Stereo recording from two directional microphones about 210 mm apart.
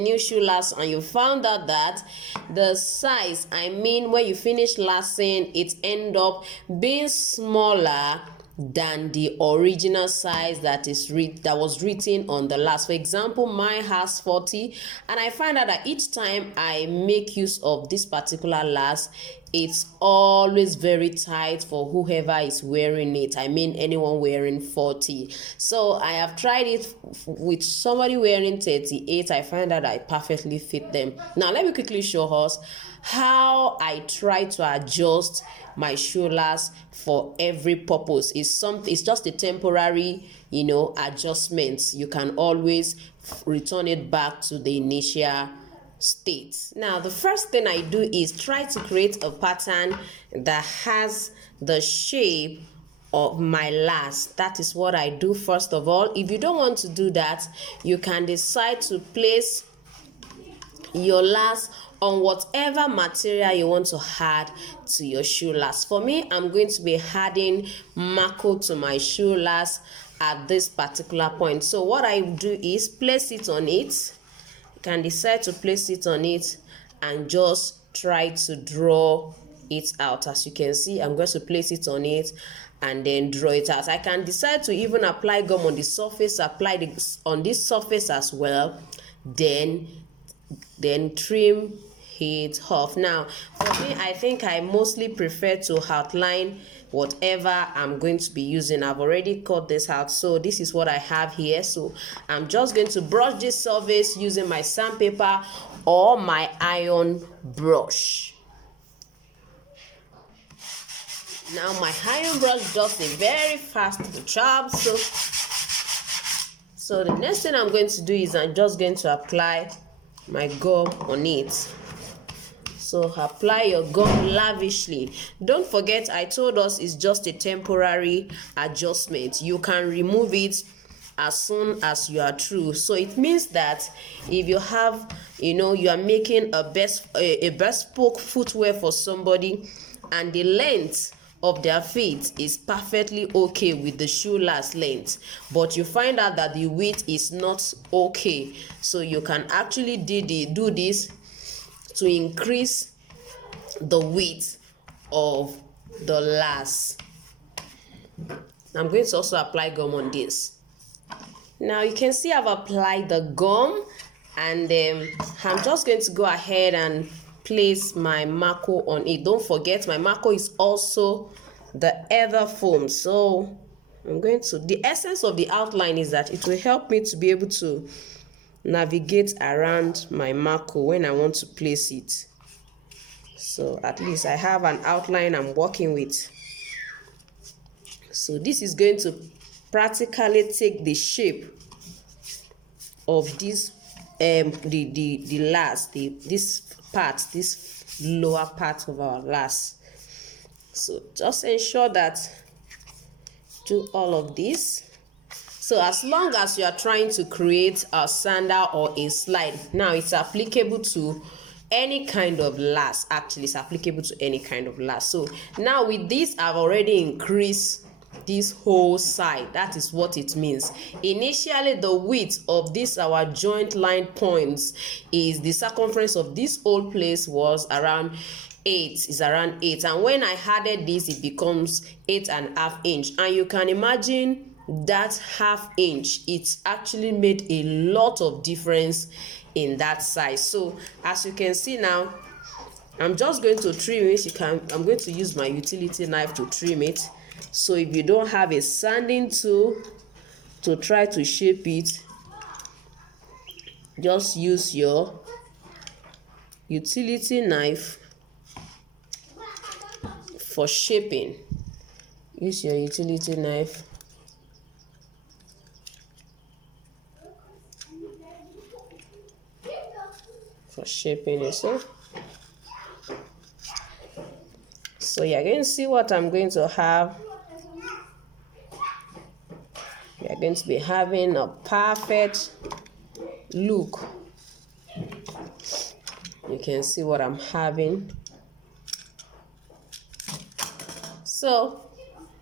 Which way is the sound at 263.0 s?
20° right (ahead or behind).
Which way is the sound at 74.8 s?
40° right (ahead or behind).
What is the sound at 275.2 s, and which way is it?
Speech, 30° right (ahead or behind).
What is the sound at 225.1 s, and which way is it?
A woman's voice, 35° right (ahead or behind).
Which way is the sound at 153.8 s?
40° right (ahead or behind).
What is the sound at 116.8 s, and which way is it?
Speech, 35° right (ahead or behind).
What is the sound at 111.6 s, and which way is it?
Speech, 35° right (ahead or behind).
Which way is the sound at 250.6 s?
45° right (ahead or behind).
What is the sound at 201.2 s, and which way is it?
Speech, 35° right (ahead or behind).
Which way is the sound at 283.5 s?
25° right (ahead or behind).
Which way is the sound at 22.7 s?
30° right (ahead or behind).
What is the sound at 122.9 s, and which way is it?
Speech, 30° right (ahead or behind).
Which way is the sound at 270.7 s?
20° right (ahead or behind).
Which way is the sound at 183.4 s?
40° right (ahead or behind).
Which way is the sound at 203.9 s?
40° right (ahead or behind).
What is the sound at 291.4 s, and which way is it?
Speech, 30° right (ahead or behind).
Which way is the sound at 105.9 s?
5° right (ahead or behind).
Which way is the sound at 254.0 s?
45° right (ahead or behind).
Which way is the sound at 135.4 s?
40° right (ahead or behind).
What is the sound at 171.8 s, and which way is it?
Speech, 45° right (ahead or behind).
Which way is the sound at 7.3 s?
25° right (ahead or behind).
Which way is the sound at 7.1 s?
5° right (ahead or behind).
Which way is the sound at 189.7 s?
45° right (ahead or behind).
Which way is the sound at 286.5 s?
25° right (ahead or behind).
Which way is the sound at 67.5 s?
30° right (ahead or behind).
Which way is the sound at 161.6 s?
30° right (ahead or behind).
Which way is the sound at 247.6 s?
45° right (ahead or behind).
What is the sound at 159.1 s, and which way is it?
Speech, 35° right (ahead or behind).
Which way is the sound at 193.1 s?
45° right (ahead or behind).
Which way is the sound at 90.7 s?
35° right (ahead or behind).